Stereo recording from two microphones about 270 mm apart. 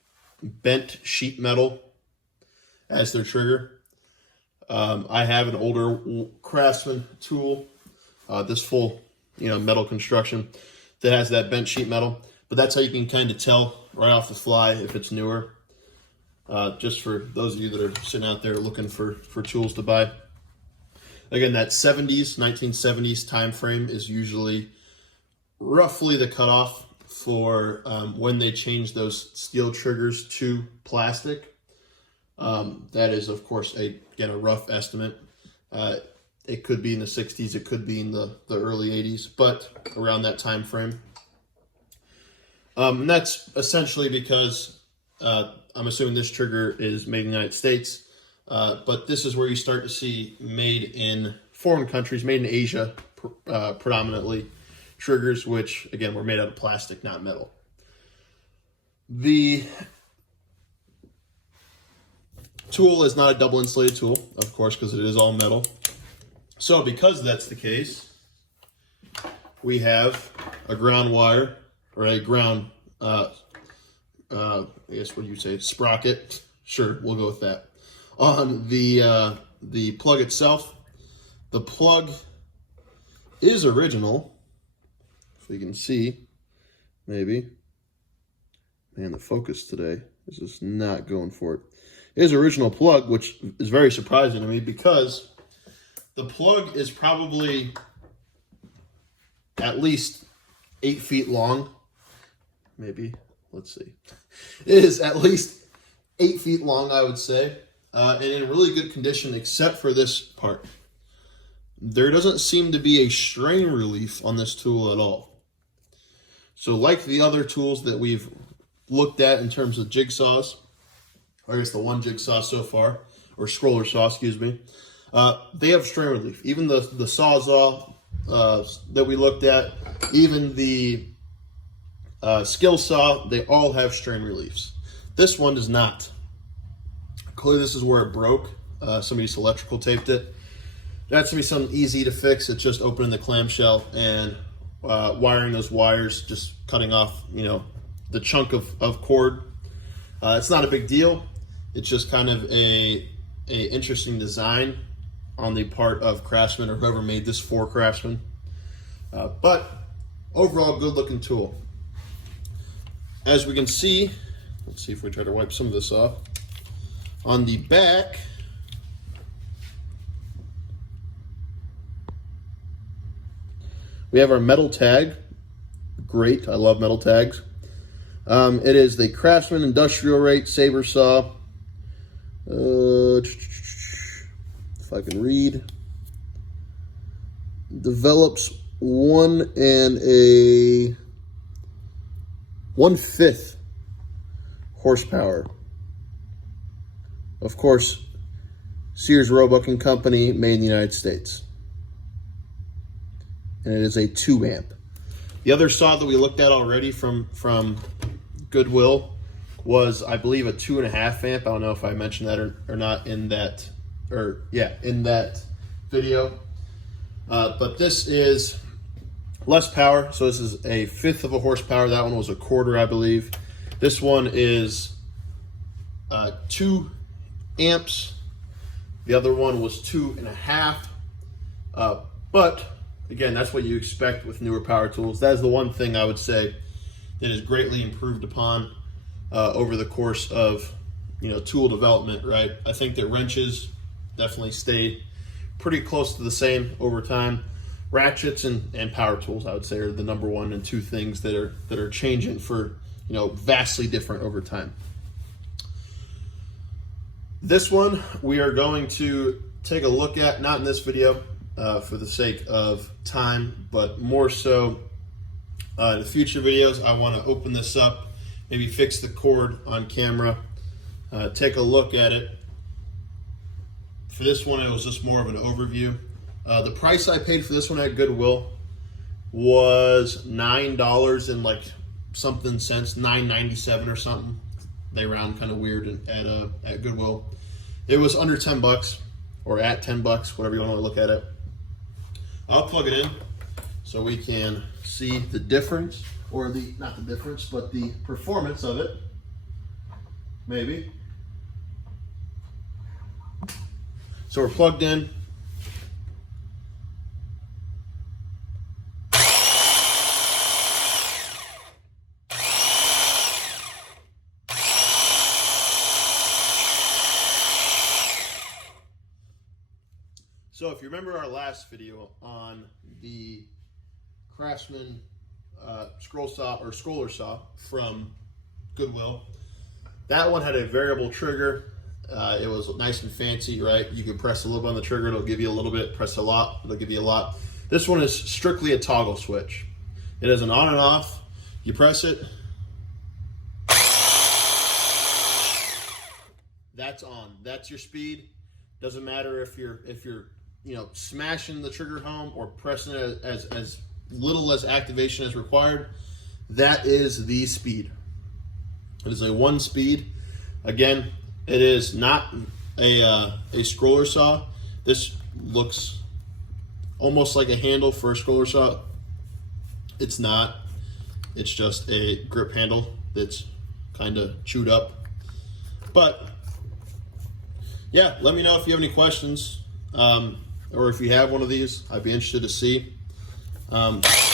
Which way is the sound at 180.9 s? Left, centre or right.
Centre.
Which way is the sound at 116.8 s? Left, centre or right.
Centre.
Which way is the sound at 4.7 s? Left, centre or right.
Centre.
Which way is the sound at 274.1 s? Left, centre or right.
Left.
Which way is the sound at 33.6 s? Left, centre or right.
Centre.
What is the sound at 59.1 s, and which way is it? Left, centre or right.
Speech, centre.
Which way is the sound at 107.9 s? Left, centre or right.
Left.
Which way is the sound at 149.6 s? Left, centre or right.
Centre.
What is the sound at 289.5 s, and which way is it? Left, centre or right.
Speech, centre.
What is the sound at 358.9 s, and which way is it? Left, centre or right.
Speech, centre.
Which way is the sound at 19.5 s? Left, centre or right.
Centre.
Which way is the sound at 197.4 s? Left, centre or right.
Centre.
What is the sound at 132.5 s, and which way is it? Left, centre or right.
Speech, centre.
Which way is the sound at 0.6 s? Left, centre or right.
Centre.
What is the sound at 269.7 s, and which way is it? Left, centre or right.
Speech, centre.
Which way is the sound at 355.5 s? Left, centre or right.
Centre.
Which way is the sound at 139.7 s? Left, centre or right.
Centre.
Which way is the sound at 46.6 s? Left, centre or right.
Centre.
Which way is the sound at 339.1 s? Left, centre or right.
Centre.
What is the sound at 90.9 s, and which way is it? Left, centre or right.
Speech, centre.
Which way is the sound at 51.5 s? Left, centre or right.
Centre.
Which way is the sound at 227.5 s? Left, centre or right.
Centre.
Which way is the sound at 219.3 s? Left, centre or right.
Centre.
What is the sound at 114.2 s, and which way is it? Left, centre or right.
Speech, left.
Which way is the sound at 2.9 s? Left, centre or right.
Centre.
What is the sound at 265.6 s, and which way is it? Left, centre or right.
A man's voice, centre.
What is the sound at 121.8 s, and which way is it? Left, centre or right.
Speech, centre.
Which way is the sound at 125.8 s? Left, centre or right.
Centre.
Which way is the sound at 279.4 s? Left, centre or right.
Centre.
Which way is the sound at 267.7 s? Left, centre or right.
Left.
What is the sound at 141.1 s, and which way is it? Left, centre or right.
Speech, centre.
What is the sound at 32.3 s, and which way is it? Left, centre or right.
Speech, left.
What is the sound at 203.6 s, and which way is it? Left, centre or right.
Speech, centre.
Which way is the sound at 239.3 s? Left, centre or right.
Centre.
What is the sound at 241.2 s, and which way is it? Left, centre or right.
Speech, centre.